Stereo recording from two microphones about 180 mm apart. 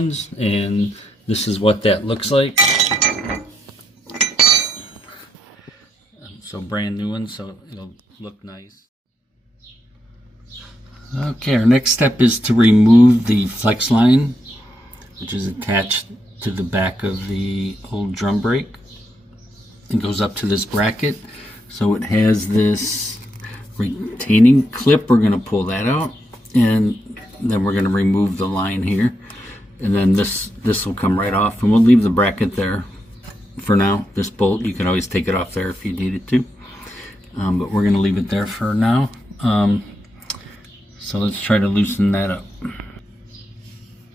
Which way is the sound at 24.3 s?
10° left (ahead or behind).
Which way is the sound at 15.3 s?
10° right (ahead or behind).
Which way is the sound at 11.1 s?
Centre (ahead or behind).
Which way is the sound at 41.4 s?
5° left (ahead or behind).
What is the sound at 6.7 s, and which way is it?
Speech, 25° left (ahead or behind).